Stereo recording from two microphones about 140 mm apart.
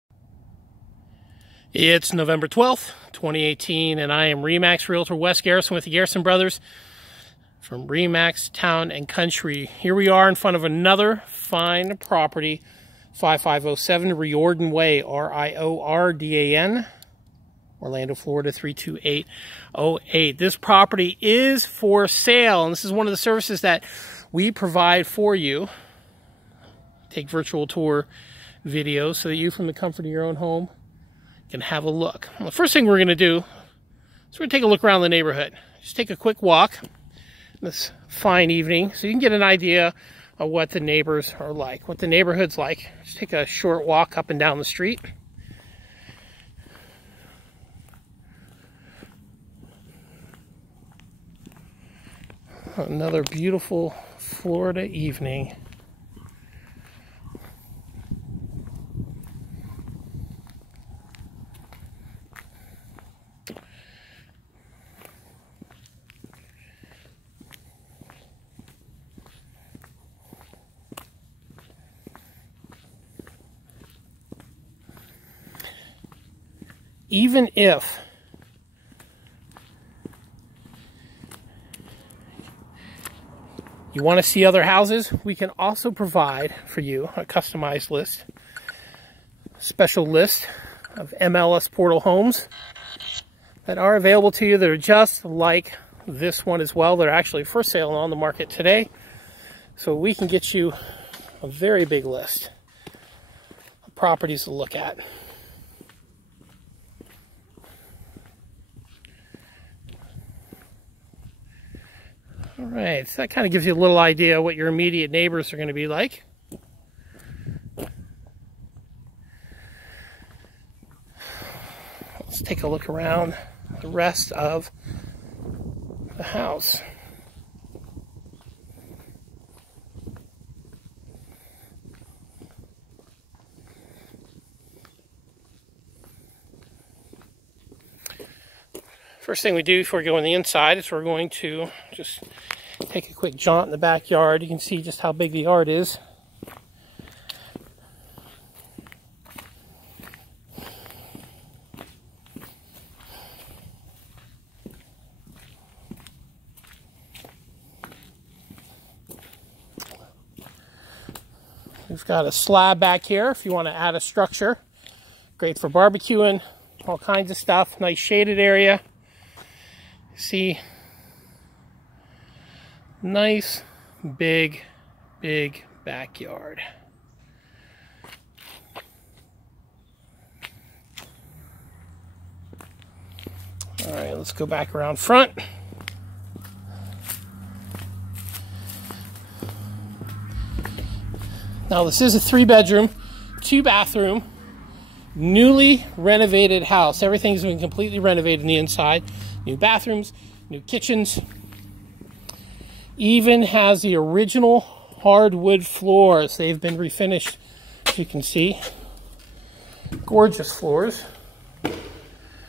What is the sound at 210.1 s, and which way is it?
Speech, 20° right (ahead or behind).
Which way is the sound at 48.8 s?
15° right (ahead or behind).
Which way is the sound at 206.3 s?
25° right (ahead or behind).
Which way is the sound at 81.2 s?
5° left (ahead or behind).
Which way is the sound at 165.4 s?
30° right (ahead or behind).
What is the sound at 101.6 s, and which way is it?
Speech, 35° right (ahead or behind).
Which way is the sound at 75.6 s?
30° right (ahead or behind).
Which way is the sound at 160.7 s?
15° right (ahead or behind).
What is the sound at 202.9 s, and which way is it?
Speech, 40° right (ahead or behind).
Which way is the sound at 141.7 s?
5° right (ahead or behind).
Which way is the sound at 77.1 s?
20° right (ahead or behind).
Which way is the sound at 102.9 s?
30° right (ahead or behind).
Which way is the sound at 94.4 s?
15° right (ahead or behind).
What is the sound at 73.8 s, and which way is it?
Walk, centre (ahead or behind).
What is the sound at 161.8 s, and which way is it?
Speech, 20° right (ahead or behind).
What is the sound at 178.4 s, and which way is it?
Mechanisms, 10° right (ahead or behind).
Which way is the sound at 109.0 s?
15° right (ahead or behind).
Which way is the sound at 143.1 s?
25° right (ahead or behind).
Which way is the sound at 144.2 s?
40° right (ahead or behind).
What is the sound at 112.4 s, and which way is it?
Speech, 5° right (ahead or behind).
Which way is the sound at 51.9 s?
5° right (ahead or behind).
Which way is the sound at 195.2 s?
40° right (ahead or behind).